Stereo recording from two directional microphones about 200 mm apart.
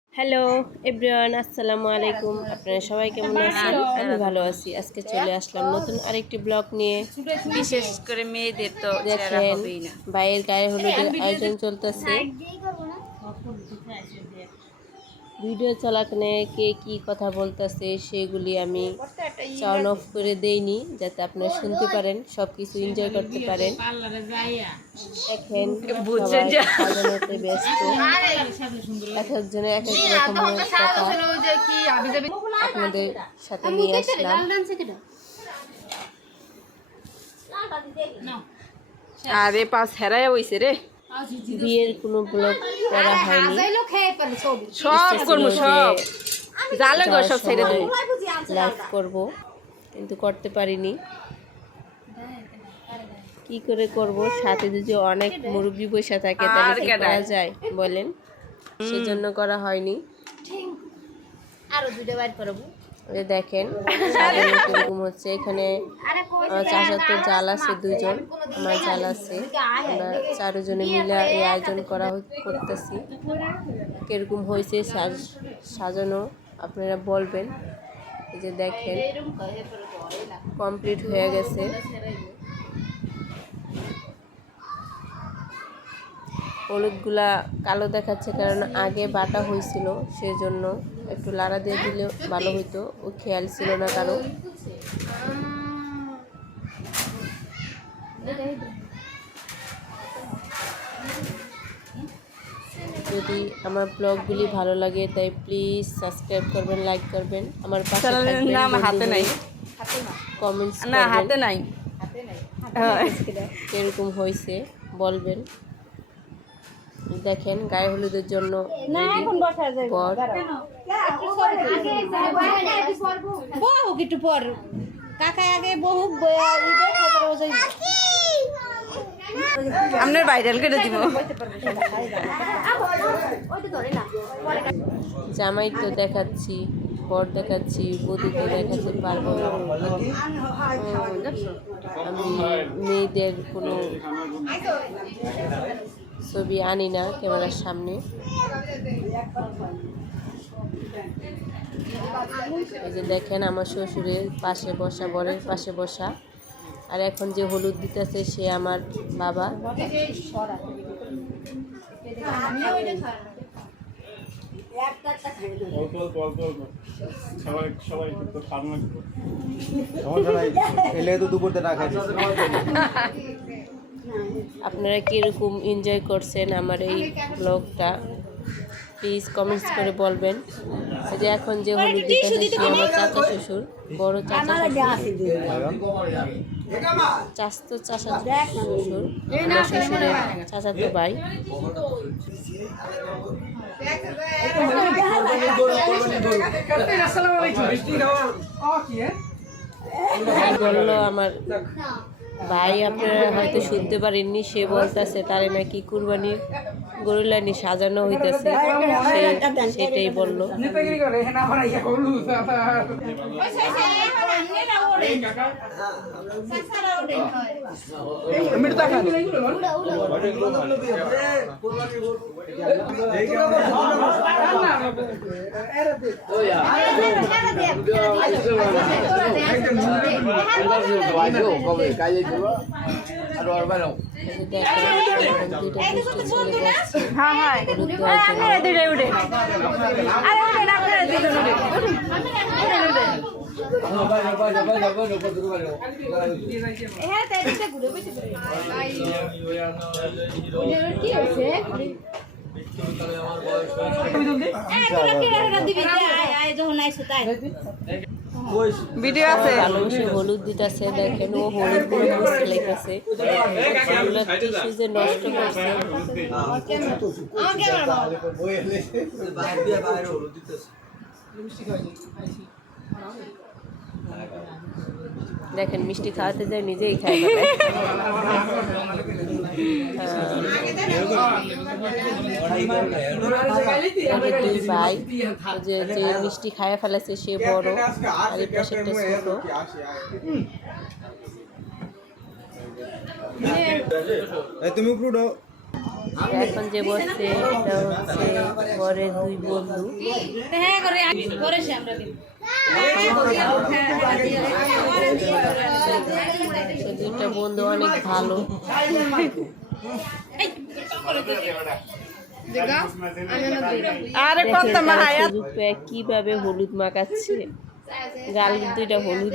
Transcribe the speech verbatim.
Hello everyone, আসসালামু আলাইকুম। আপনারা সবাই কেমন আছেন? আমি ভালো আছি। আজকে চলে আসলাম নতুন আরেকটি ব্লগ নিয়ে। বিশেষ করে মেয়েদের তো দেখেন ভাইয়ের গায়ে হলুদের আয়োজন চলতেছে। ভিডিও চলাকালে কে কি কথা বলতেছে সেগুলি আমি সাউন্ড অফ করে দেইনি, যাতে আপনারা শুনতে পারেন, সব কিছু এনজয় করতে পারেন। এখন সাজানোতে ব্যস্ত, এক একজনের এক এক রকমের কথা আপনাদের সাথে নিয়ে আসলাম। আরে পাঁচ হেরায় হইছে রে, বিয়ের কোনো ব্লগ করা হয়নি। সব করব, সব জালে গো, সব ছেড়ে দেব, লাইভ করব, কিন্তু করতে পারিনি। কি করে করব? সাথে যদি অনেক মুরব্বি বসে থাকে তাহলে কি করা যায় বলেন? সেজন্য করা হয়নি। আরো দুটো বার করব। এই দেখেন সাজানো কিরকম হচ্ছে। এখানে চাচার তো জাল আছে দুজন, আমার জাল আছে, আমরা চারজনে মিলে এই আয়োজন করা করতেছি। কিরকম হয়েছে সাজানো আপনারা বলবেন। এই যে দেখেন কমপ্লিট হয়ে গেছে। হলুদগুলা কালো দেখাচ্ছে কারণ আগে বাটা হয়েছিল, সেজন্য একটু লাড়া দিয়ে দিলে ভালো হইতো, ও খেয়াল ছিল না কারো। যদি আমার ব্লগগুলি ভালো লাগে তাই প্লিজ সাবস্ক্রাইব করবেন, লাইক করবেন, আমার পাশে থাকবেন, হাতে নাই কমেন্টস না, হাতে নাই এরকম হয়েছে বলবেন। দেখেন গায়ে হলুদের জন্য একটু পর কাকা আগে বহু আপনার ভাইরাল করে দিব। জামাই তো দেখাচ্ছি, বর দেখাচ্ছি, বধূকে দেখাতে পারবো না। আমি মেয়েদের কোনো ছবি আনি না ক্যামেরার সামনে। এই যে দেখেন আমার শ্বশুরের পাশে বসা, বরের পাশে বসা, আর এখন যে হলুদ দিতেছে সে আমার বাবা। আপনারা কিরকম এনজয় করছেন আমার এই ব্লগটা প্লিজ কমেন্টস করে বলবেন। যে এখন যে হলুদ দিতেছে আমার চাচা শ্বশুর, বড় চাচা চাচতো চাচা শ্বশুর, আমার শ্বশুরের চাচাতো ভাই। বললো আমার ভাই, আপনারা হয়তো শুনতে পারেননি, সে বলতেছে তারে নাকি কুরবানির গরুর লাইনে সাজানো হইতেছে, সেটাই বললো। ভিডিও আছে হলুদ দিতেছে, দেখেন ও হলুদ মুছে লেগেছে, টিস্যু যে নষ্ট করছে। দেখেন মিষ্টি খাওয়াতে যায়, নিজেই খাই দুই ভাই, যে যে মিষ্টি খাইয়া ফেলেছে সে বড়, আর এই পাশেরটা ছোট। এখন যে বসছে এটা হচ্ছে ঘরের দুই বন্ধু। দুইটা বন্ধু অনেক ভালো। কিভাবে হলুদ মাখাচ্ছে, গাল দুইটা হলুদ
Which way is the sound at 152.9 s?
20° left (ahead or behind).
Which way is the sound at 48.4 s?
35° left (ahead or behind).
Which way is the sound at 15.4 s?
25° left (ahead or behind).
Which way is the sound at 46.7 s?
5° right (ahead or behind).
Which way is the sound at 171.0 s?
5° right (ahead or behind).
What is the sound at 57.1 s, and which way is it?
Speech, 35° left (ahead or behind).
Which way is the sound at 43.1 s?
40° right (ahead or behind).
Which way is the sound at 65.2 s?
20° left (ahead or behind).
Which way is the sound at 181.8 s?
35° right (ahead or behind).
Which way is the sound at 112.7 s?
10° left (ahead or behind).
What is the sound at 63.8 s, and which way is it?
Speech, 5° right (ahead or behind).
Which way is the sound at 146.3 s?
25° left (ahead or behind).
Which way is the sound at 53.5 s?
35° left (ahead or behind).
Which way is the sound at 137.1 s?
25° left (ahead or behind).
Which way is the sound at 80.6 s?
10° left (ahead or behind).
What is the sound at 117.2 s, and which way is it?
A woman's voice, 25° left (ahead or behind).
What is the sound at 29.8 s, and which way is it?
A child's voice, 10° right (ahead or behind).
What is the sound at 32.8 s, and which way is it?
Speech, 20° left (ahead or behind).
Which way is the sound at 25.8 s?
5° left (ahead or behind).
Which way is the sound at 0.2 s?
40° left (ahead or behind).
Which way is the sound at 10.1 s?
25° left (ahead or behind).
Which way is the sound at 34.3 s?
45° right (ahead or behind).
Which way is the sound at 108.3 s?
10° left (ahead or behind).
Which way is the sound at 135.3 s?
20° left (ahead or behind).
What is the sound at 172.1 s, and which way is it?
Speech, 10° left (ahead or behind).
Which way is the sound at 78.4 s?
15° left (ahead or behind).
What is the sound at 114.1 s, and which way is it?
A woman's voice, 30° left (ahead or behind).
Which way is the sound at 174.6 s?
35° left (ahead or behind).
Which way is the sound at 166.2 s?
30° right (ahead or behind).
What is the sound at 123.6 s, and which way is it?
A woman's voice, 30° right (ahead or behind).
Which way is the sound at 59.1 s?
15° left (ahead or behind).